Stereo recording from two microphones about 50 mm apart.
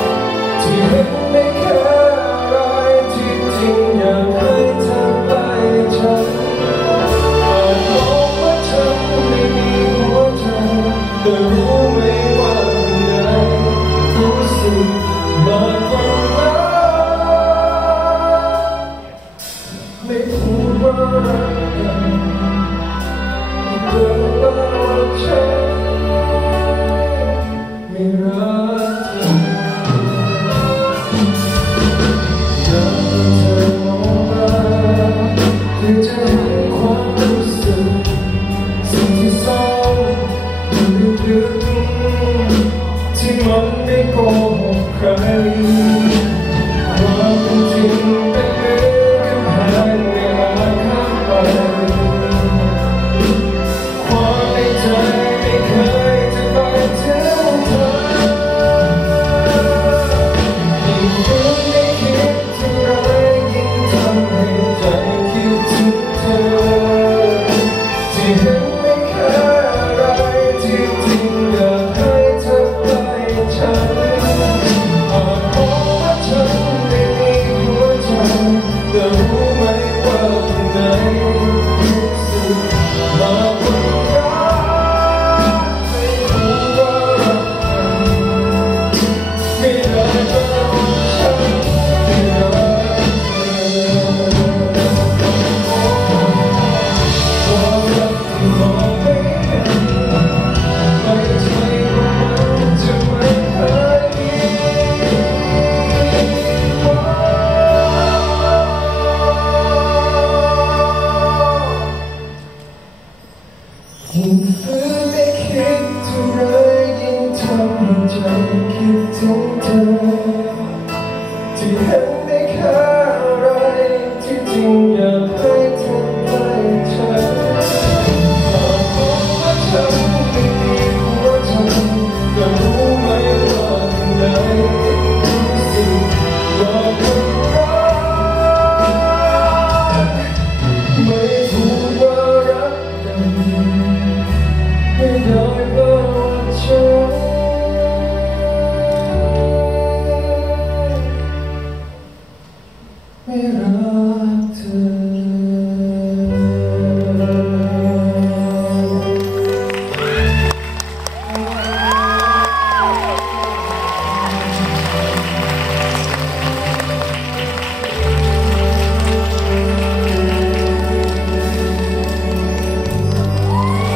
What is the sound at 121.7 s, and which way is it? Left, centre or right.
Music, left.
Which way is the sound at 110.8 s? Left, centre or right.
Left.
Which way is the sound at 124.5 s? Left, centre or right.
Centre.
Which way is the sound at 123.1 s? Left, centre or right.
Left.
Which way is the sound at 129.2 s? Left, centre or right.
Right.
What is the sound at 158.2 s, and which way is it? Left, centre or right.
Music, centre.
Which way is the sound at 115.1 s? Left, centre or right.
Left.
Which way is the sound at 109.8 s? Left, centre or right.
Left.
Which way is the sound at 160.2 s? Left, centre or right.
Centre.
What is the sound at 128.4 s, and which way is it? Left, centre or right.
Music, left.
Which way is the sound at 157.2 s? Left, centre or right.
Centre.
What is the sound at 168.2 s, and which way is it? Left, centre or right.
Music, centre.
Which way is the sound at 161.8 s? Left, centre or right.
Right.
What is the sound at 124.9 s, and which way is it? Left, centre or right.
Music, left.